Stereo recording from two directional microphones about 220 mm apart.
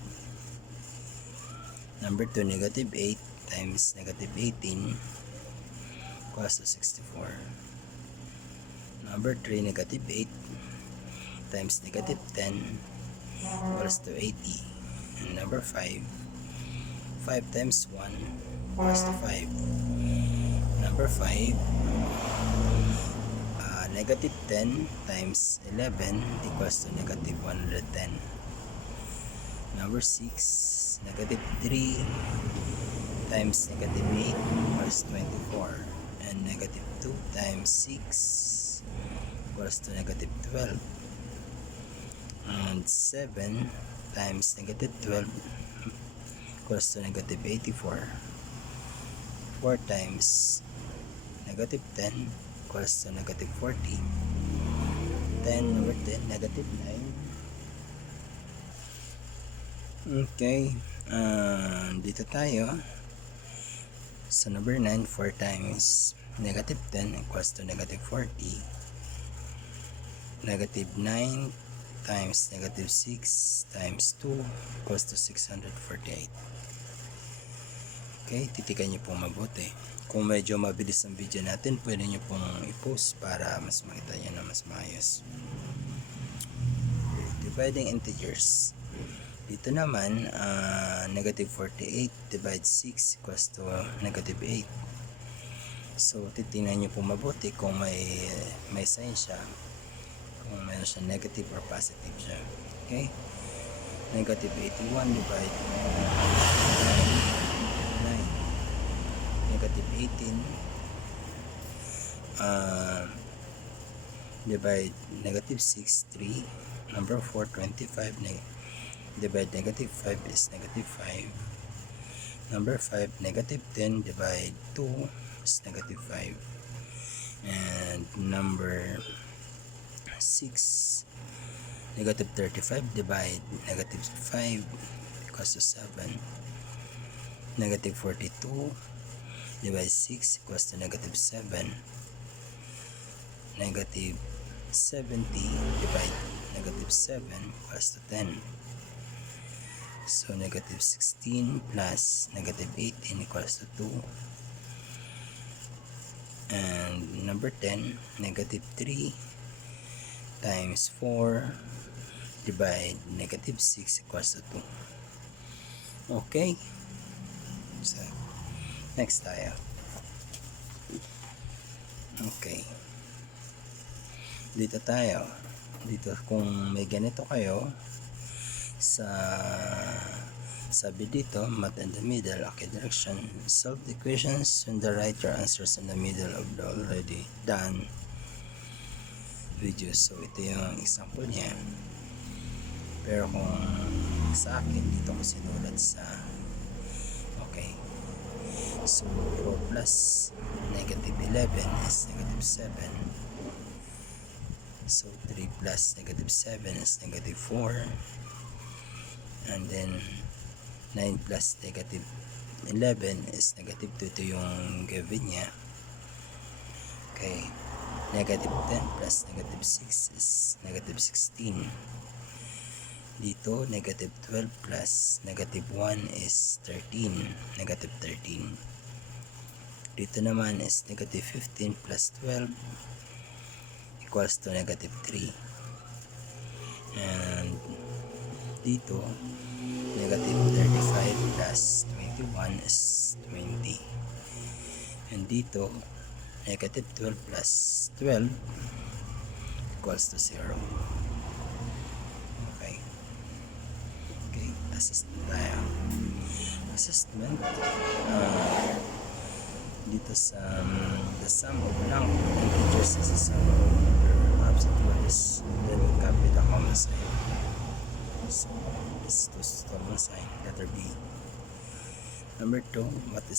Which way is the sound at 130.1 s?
50° left (ahead or behind).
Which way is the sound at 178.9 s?
45° left (ahead or behind).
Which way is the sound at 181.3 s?
45° left (ahead or behind).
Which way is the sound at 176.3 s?
45° left (ahead or behind).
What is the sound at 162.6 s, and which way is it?
Speech, 50° left (ahead or behind).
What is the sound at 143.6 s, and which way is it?
Speech, 50° left (ahead or behind).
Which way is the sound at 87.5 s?
50° left (ahead or behind).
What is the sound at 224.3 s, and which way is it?
Speech, 50° left (ahead or behind).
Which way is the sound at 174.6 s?
45° left (ahead or behind).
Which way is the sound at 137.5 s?
50° left (ahead or behind).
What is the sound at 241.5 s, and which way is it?
Speech, 50° left (ahead or behind).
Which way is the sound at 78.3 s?
50° left (ahead or behind).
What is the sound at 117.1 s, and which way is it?
Speech, 50° left (ahead or behind).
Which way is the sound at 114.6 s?
50° left (ahead or behind).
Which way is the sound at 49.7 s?
50° left (ahead or behind).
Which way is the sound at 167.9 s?
50° left (ahead or behind).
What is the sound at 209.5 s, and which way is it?
Speech, 50° left (ahead or behind).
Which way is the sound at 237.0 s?
50° left (ahead or behind).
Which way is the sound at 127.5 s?
50° left (ahead or behind).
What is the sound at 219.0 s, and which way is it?
Speech, 50° left (ahead or behind).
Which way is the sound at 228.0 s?
50° left (ahead or behind).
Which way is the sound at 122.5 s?
50° left (ahead or behind).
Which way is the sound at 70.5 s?
50° left (ahead or behind).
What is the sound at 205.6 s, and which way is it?
Speech, 50° left (ahead or behind).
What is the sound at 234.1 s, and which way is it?
Speech, 50° left (ahead or behind).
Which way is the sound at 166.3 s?
50° left (ahead or behind).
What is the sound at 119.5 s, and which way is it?
Speech, 50° left (ahead or behind).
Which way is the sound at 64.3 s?
45° left (ahead or behind).